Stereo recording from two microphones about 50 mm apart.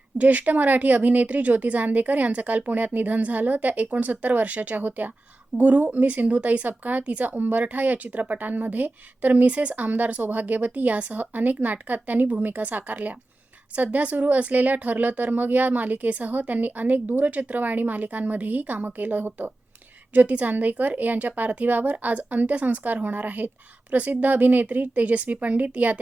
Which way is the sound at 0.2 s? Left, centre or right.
Right.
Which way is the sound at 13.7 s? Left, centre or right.
Right.